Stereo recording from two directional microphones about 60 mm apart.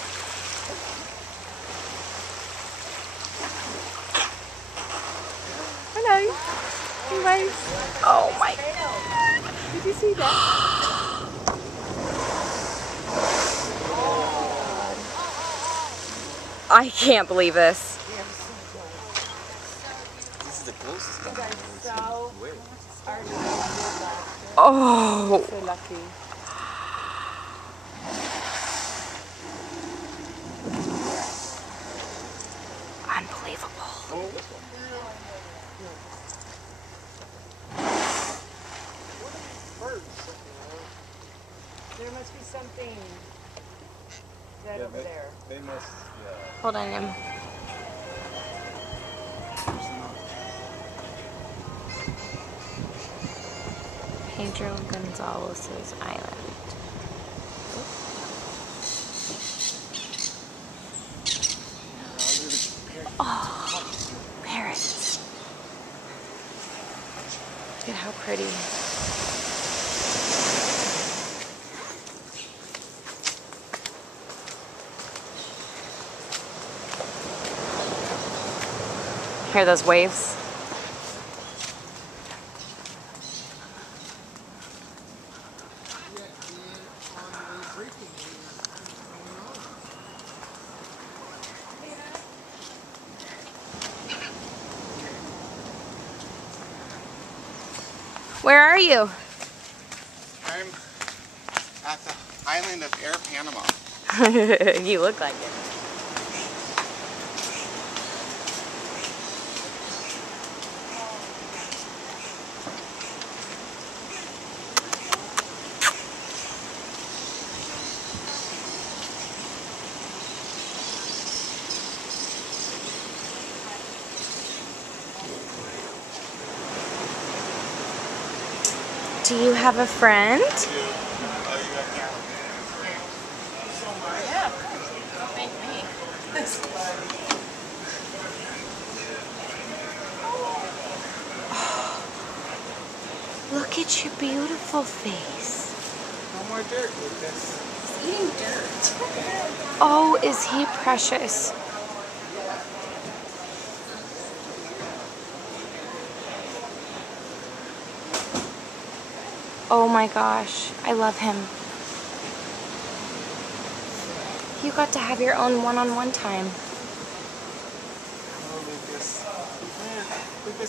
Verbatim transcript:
Hello. He waves. Oh my God. Did you see that? I can't believe this. This is the closest one. So oh. So lucky. Unbelievable. Oh, this one. There must be something right yeah, over they, there. They must, yeah. Hold on, him. Pedro Gonzalez's Island. Oh, parrots. Look at how pretty. Hear those waves? Where are you? I'm at the island of Air Panama. You look like it. Do you have a friend? Oh, look at your beautiful face. No more dirt, Lucas. He's eating dirt. Oh, is he precious? Oh my gosh, I love him. You got to have your own one-on-one time. Oh, Lucas. Yeah, Lucas.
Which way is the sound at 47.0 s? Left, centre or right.
Left.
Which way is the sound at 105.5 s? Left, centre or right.
Centre.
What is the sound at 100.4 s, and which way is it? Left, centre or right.
Walk, centre.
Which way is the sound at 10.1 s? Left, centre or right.
Centre.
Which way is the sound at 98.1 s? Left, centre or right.
Centre.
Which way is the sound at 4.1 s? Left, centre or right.
Right.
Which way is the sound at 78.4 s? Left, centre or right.
Centre.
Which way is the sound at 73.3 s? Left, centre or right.
Centre.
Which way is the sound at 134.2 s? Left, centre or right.
Centre.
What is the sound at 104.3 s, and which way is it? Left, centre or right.
Speech, centre.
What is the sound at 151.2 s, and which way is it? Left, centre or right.
A woman's voice, centre.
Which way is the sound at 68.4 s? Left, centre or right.
Centre.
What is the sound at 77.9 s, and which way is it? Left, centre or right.
Train, centre.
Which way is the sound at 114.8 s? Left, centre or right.
Centre.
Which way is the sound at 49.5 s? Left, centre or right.
Left.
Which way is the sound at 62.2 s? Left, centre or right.
Centre.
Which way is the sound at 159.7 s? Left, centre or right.
Centre.